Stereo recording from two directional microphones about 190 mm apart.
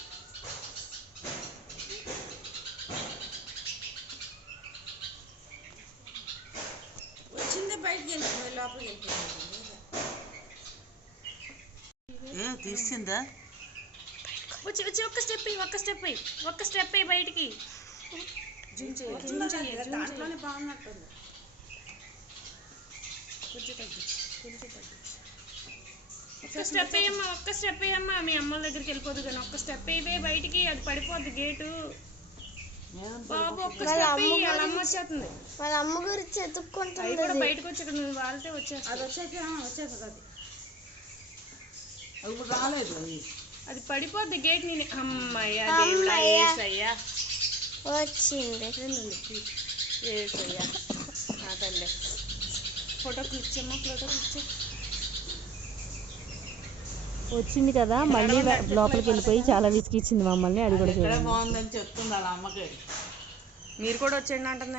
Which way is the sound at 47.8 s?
10° left (ahead or behind).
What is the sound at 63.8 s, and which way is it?
Speech, 10° right (ahead or behind).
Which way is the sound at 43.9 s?
15° left (ahead or behind).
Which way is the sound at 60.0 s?
5° right (ahead or behind).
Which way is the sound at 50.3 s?
20° left (ahead or behind).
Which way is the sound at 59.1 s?
30° right (ahead or behind).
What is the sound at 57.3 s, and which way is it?
Speech, 10° right (ahead or behind).